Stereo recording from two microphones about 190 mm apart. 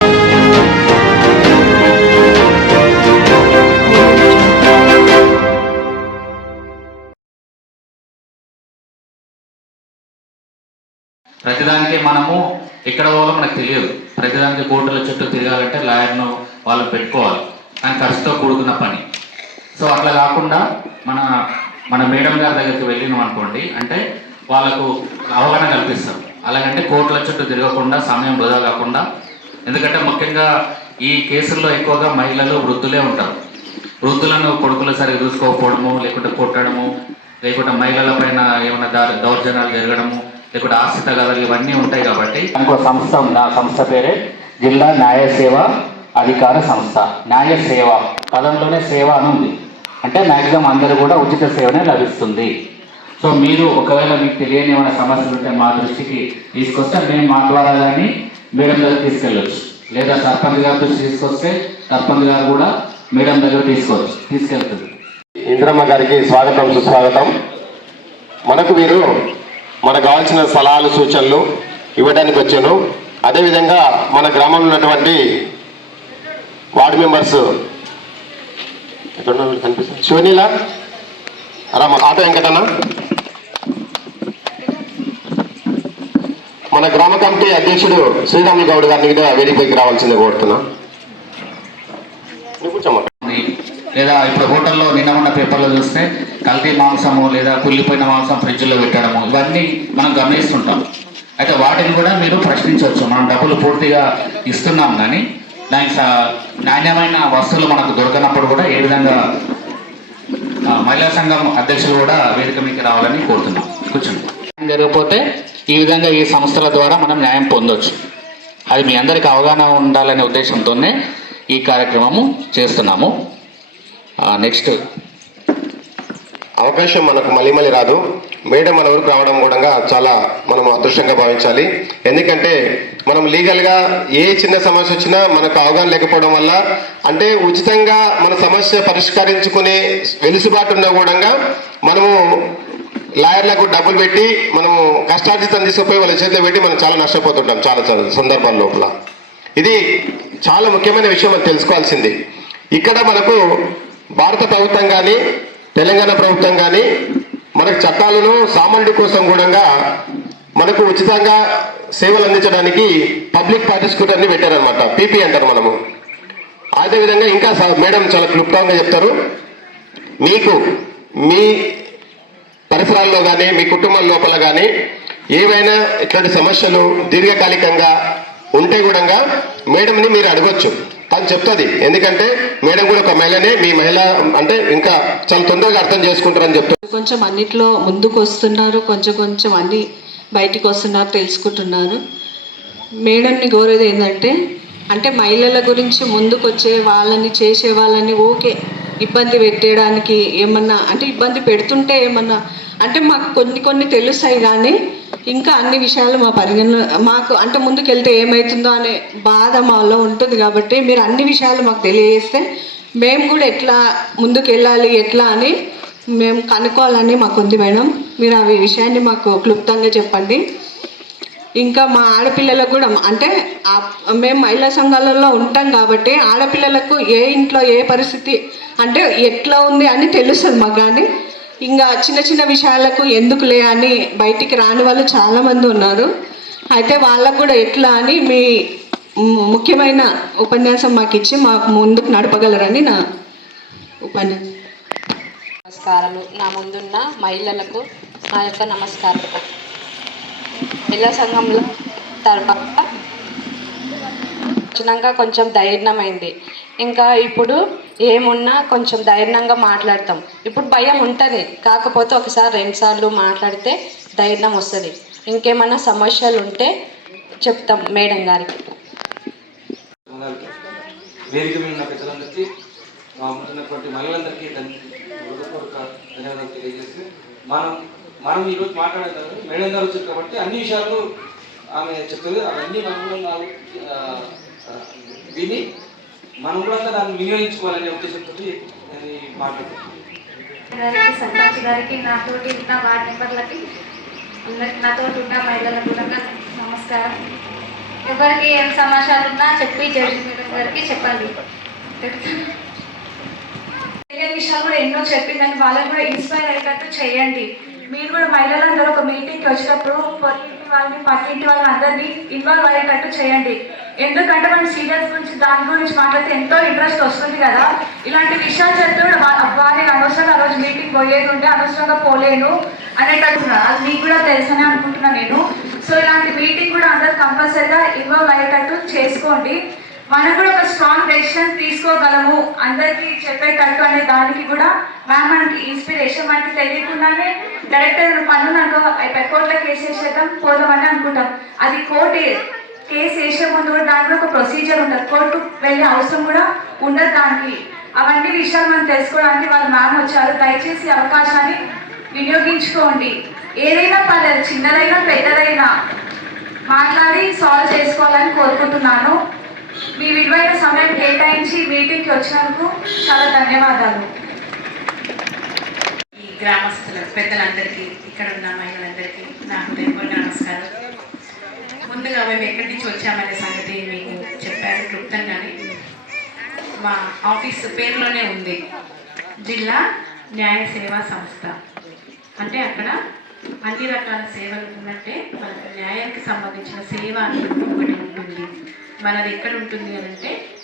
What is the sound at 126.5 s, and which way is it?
A man's voice, 55° right (ahead or behind).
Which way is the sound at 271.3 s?
50° right (ahead or behind).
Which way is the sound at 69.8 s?
35° right (ahead or behind).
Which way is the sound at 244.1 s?
60° right (ahead or behind).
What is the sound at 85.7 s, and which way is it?
Clip-clop, 20° left (ahead or behind).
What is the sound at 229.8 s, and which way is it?
A woman's voice, 60° right (ahead or behind).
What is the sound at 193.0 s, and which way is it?
A man's voice, 60° right (ahead or behind).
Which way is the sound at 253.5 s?
25° right (ahead or behind).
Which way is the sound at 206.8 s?
60° right (ahead or behind).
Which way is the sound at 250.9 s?
55° right (ahead or behind).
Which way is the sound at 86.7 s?
50° right (ahead or behind).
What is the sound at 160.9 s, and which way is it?
A man's voice, 50° right (ahead or behind).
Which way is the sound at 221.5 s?
55° right (ahead or behind).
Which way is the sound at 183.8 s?
55° right (ahead or behind).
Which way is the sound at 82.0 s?
45° right (ahead or behind).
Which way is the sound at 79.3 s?
35° right (ahead or behind).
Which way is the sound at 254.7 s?
55° right (ahead or behind).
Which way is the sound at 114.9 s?
55° right (ahead or behind).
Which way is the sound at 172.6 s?
55° right (ahead or behind).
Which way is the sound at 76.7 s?
35° right (ahead or behind).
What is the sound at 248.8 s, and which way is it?
Speech, 30° right (ahead or behind).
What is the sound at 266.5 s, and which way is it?
A woman's voice, 55° right (ahead or behind).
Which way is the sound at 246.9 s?
50° right (ahead or behind).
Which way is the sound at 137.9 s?
55° right (ahead or behind).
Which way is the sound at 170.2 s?
55° right (ahead or behind).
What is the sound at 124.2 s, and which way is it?
A man's voice, 55° right (ahead or behind).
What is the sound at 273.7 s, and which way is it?
A woman's voice, 55° right (ahead or behind).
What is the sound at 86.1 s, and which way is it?
Rowboat, 20° left (ahead or behind).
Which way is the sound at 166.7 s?
55° right (ahead or behind).